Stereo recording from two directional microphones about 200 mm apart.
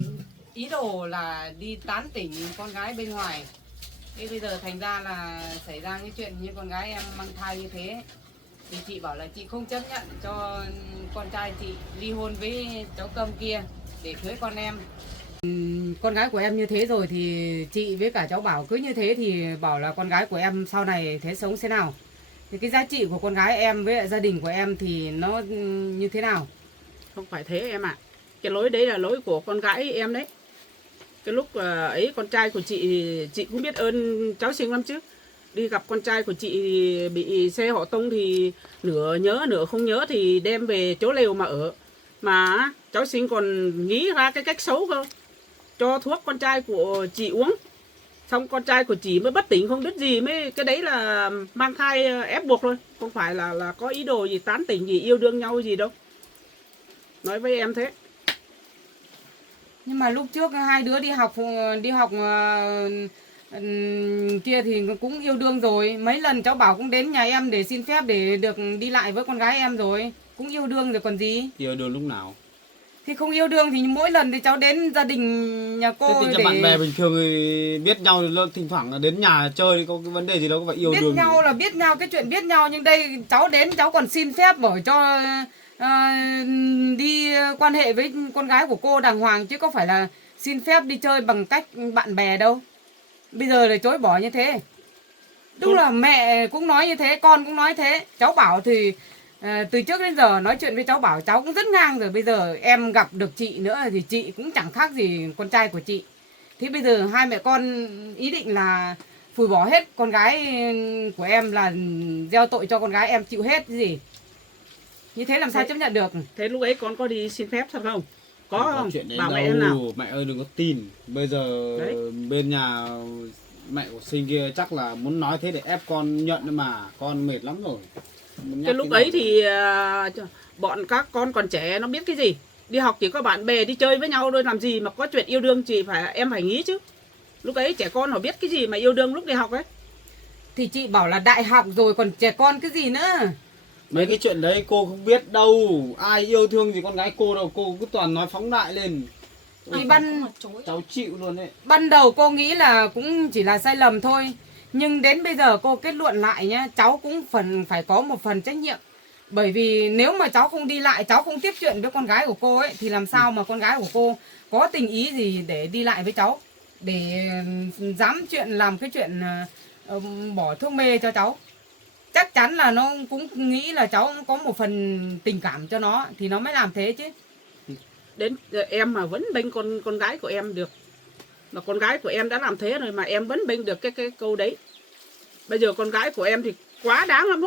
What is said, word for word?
ý đồ là đi tán tỉnh con gái bên ngoài. Thế bây giờ thành ra là xảy ra cái chuyện như con gái em mang thai như thế. Thì chị bảo là chị không chấp nhận cho con trai chị ly hôn với cháu Tâm kia để cưới con em. Con gái của em như thế rồi thì chị với cả cháu Bảo cứ như thế thì bảo là con gái của em sau này thế sống thế nào. Thì cái giá trị của con gái em với gia đình của em thì nó như thế nào? Không phải thế em ạ. À. Cái lỗi đấy là lỗi của con gái em đấy. Cái lúc ấy con trai của chị, chị cũng biết ơn cháu Sinh lắm chứ. Đi gặp con trai của chị thì bị xe họ tông thì nửa nhớ nửa không nhớ thì đem về chỗ lều mà ở. Mà cháu Sinh còn nghĩ ra cái cách xấu cơ. Cho thuốc con trai của chị uống. Xong con trai của chị mới bất tỉnh không biết gì. Mới cái đấy là mang thai ép buộc thôi. Không phải là, là có ý đồ gì tán tỉnh gì yêu đương nhau gì đâu. Nói với em thế. Nhưng mà lúc trước hai đứa đi học đi học uh, kia thì cũng yêu đương rồi. Mấy lần cháu Bảo cũng đến nhà em để xin phép để được đi lại với con gái em rồi. Cũng yêu đương rồi còn gì. Yêu đương lúc nào? Thì không yêu đương thì mỗi lần thì cháu đến gia đình nhà cô. Thế thì để... bạn bè bình thường thì biết nhau thì thỉnh thoảng đến nhà chơi thì có cái vấn đề gì đâu, có phải yêu biết đương. Biết nhau gì? Là biết nhau, cái chuyện biết nhau, nhưng đây cháu đến cháu còn xin phép bảo cho uh, đi quan hệ với con gái của cô đàng hoàng chứ có phải là xin phép đi chơi bằng cách bạn bè đâu. Bây giờ là chối bỏ như thế. Đúng là mẹ cũng nói như thế, con cũng nói thế. Cháu Bảo thì À, từ trước đến giờ nói chuyện với cháu Bảo cháu cũng rất ngang rồi. Bây giờ em gặp được chị nữa thì chị cũng chẳng khác gì con trai của chị. Thế bây giờ hai mẹ con ý định là phủi bỏ hết con gái của em, là gieo tội cho con gái em chịu hết cái gì. Như thế làm sao thế, chấp nhận được. Thế lúc ấy con có đi xin phép sao không? Có không? không? Chuyện đấy bảo mẹ nào. Mẹ ơi đừng có tin. Bây giờ đấy. Bên nhà mẹ của Sinh kia chắc là muốn nói thế để ép con nhận, mà con mệt lắm rồi. Cái lúc ấy thì uh, bọn các con còn trẻ nó biết cái gì. Đi học chỉ có bạn bè đi chơi với nhau thôi, làm gì mà có chuyện yêu đương chị phải em phải nghĩ chứ. Lúc ấy trẻ con nó biết cái gì mà yêu đương lúc đi học ấy. Thì chị bảo là đại học rồi còn trẻ con cái gì nữa. Mấy cái chuyện đấy cô không biết đâu. Ai yêu thương gì con gái cô đâu, cô cứ toàn nói phóng đại lên. Thì ban cháu chịu luôn đấy. Ban đầu cô nghĩ là cũng chỉ là sai lầm thôi. Nhưng đến bây giờ cô kết luận lại nhá, cháu cũng phần phải có một phần trách nhiệm. Bởi vì nếu mà cháu không đi lại, cháu không tiếp chuyện với con gái của cô ấy, thì làm sao mà con gái của cô có tình ý gì để đi lại với cháu, để dám chuyện làm cái chuyện uh, bỏ thuốc mê cho cháu. Chắc chắn là nó cũng nghĩ là cháu có một phần tình cảm cho nó thì nó mới làm thế chứ. Đến em mà vẫn bênh con con gái của em được. Mà con gái của em đã làm thế rồi mà em vẫn bênh được cái cái câu đấy. Bây giờ con gái của em thì quá đáng lắm.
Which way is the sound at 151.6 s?
60° right (ahead or behind).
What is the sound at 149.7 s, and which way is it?
Speech, 60° right (ahead or behind).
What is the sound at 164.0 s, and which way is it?
A woman's voice, 60° right (ahead or behind).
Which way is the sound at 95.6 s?
60° right (ahead or behind).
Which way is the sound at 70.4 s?
65° right (ahead or behind).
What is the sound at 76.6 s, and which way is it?
Speech, 20° left (ahead or behind).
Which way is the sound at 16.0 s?
60° right (ahead or behind).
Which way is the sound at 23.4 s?
60° right (ahead or behind).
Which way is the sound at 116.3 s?
Centre (ahead or behind).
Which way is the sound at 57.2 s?
5° right (ahead or behind).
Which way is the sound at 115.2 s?
60° right (ahead or behind).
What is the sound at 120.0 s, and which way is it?
Speech, 25° left (ahead or behind).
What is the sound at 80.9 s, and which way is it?
A woman's voice, 55° right (ahead or behind).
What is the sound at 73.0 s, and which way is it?
A woman's voice, 60° right (ahead or behind).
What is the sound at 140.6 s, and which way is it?
Speech, 60° right (ahead or behind).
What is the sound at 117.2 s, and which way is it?
Speech, centre (ahead or behind).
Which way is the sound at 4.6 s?
Centre (ahead or behind).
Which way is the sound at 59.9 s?
65° right (ahead or behind).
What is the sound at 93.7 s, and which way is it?
Speech, 60° right (ahead or behind).